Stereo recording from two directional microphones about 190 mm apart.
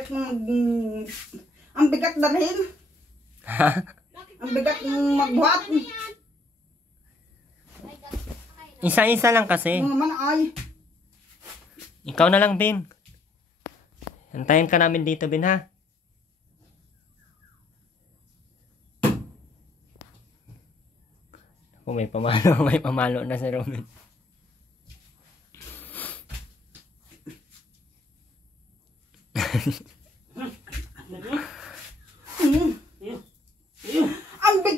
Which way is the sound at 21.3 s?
40° left (ahead or behind).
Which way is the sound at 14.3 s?
40° left (ahead or behind).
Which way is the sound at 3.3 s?
10° right (ahead or behind).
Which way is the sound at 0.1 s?
5° right (ahead or behind).